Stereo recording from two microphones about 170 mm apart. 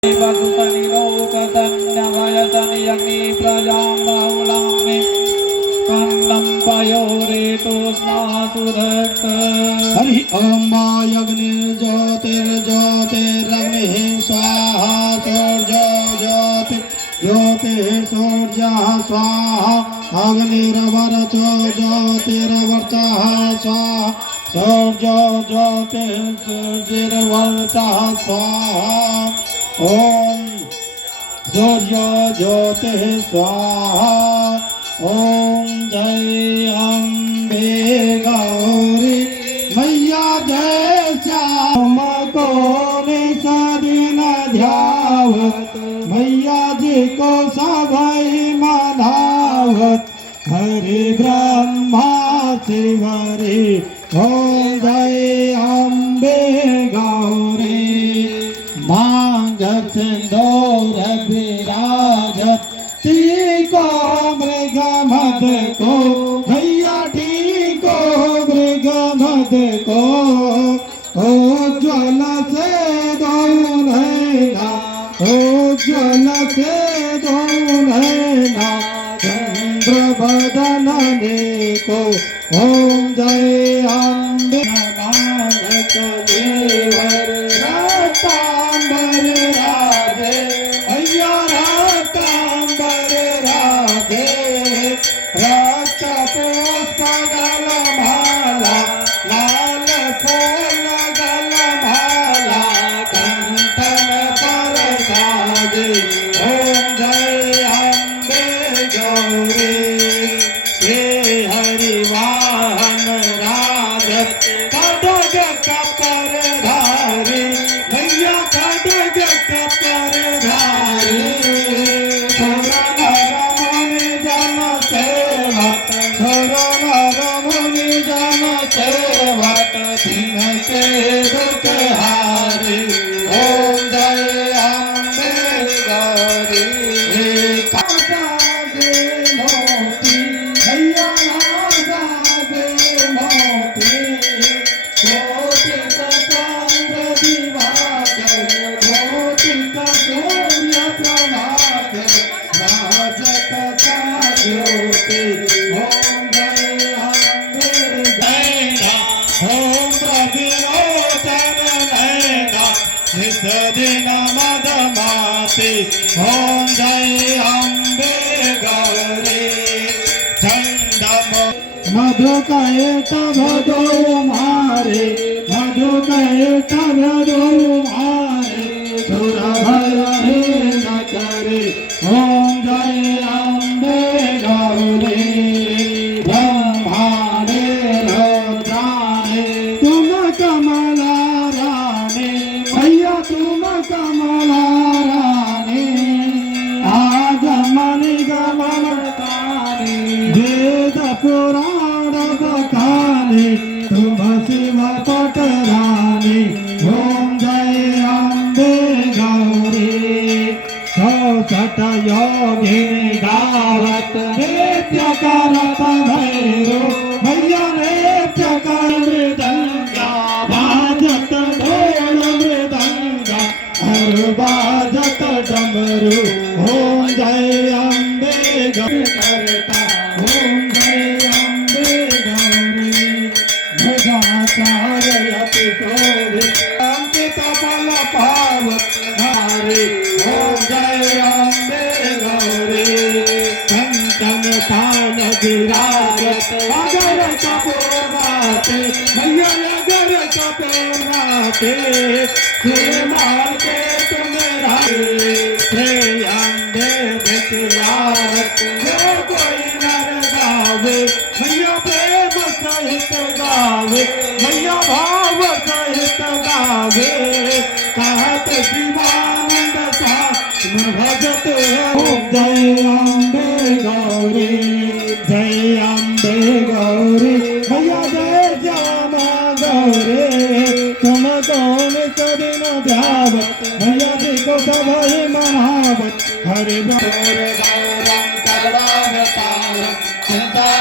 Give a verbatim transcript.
Pagutani lokatan nyavayatani yagni prajam bahulami kandam payoritusmatu dhakta Hari Om Yagni Jyotir Jyotir Agni Swaha Surya Jyotir Jyotir Surya Swaha Agni Ravarcha Jyotir Varchaha Swaha Surya Jyotir Surya Varchaha Swaha Om Surya Jyotir Swaha Om Jai Ambe Gauri Maiya Jai Syama ko Nisadina Dhyavat Maiya ji ko sabhai madhavat Hari Brahma Shivari Om Jai Ambe Gauri Mangat Sindora Virajat Tiko Mrigamad ko Bhaiya Tiko Mrigamad ko O Jwala se Daunhaina O Jwala se Daunhaina Chandra Badanane ko Om Jai Ambe Nanak Devar Ratambar Radhe Ayya Ratambar Radhe Rakta Pushpa Galamhala Lal Phul Galamhala Kantan Parasade Om Jai Ambe Gauri He Hari Vahan Radhat Kadag Kapar Dhari Bhaiya Kadag Kapar Dhari Chorana Ramani Jana Seva Chorana Ramani Jana Seva Tinake Dukh Hari Om Jai Ambe Gauri Kasa De Moti Bhaiya Kasa De Moti Koti Ka Chandra Divakar Koti Ka Surya Prabhakar Rajat Ka Jyoti Om Jai Ambe Gauri Om Pravirochana Naina Nisadina Madhamati Om Jai Ambe Gauri Chandamo Madhukaye Tabhado Mare Madhukaye Tabhado Mare Surabhaya He Nakare Om Jai Ambe Gauri Brahmane Rudrane Tuma Kamala Rane Bhaiya Tuma Kamala Rane Agamani Gamanatane Veda Purana Bakane Tuma Shiva Patarane Om Jai Ambe Gauri Sausata Yogini Gavat Nitya Karata Bhairo Bhaiya Nitya Karamridanga Bhajat Dhol Mridanga Har Bhajat Damru Om Jai Ambe Gauri Karta Om Jai Ambe Gauri Bhajacharayati Sovi Ankita Pala Pavat Hari Om Jai Ambe Gauri Kantan Thana Virajat Agar Kapurvate Bhaiya Agar Kapurvate Simal Ke Tumrari Preyambe Bhetiyarat Jo Koi Nar Gaave Bhaiya Prem Sahit Gaave Bhaiya Bhav Sahit Gaave Kahat Shivanand Sahib Bhajat Om Jai Ambe Gauri Jai Ambe Gauri Bhaiya Jai Jama Gauri Tuma Kon Sadina Dhyavat Bhaiya Jiko Sabhai Manavat Hari Gauri Gauram Karvavataram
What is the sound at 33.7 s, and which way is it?
Music, 45° left (ahead or behind).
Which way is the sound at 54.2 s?
55° left (ahead or behind).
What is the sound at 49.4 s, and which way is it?
Music, 20° left (ahead or behind).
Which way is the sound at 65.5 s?
60° left (ahead or behind).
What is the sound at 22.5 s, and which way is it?
Music, 50° left (ahead or behind).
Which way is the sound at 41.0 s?
25° left (ahead or behind).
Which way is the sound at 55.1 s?
55° left (ahead or behind).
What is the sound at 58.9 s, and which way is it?
Music, 40° left (ahead or behind).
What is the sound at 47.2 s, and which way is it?
Music, 55° left (ahead or behind).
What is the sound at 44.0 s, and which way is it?
Music, 55° left (ahead or behind).